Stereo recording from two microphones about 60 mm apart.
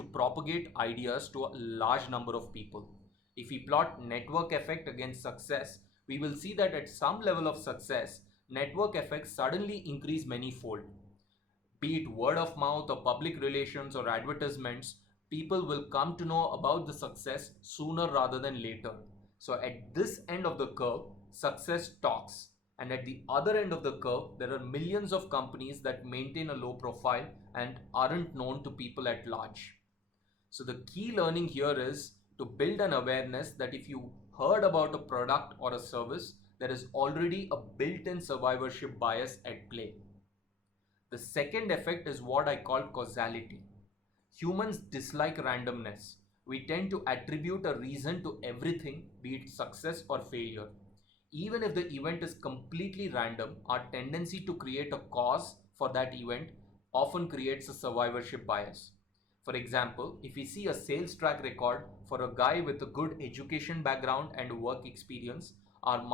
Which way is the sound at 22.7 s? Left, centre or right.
Left.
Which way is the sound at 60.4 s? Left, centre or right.
Left.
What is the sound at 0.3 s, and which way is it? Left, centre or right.
Speech, left.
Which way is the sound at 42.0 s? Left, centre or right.
Left.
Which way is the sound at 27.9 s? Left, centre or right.
Left.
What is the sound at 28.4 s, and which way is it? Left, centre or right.
Speech, left.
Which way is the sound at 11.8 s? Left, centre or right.
Left.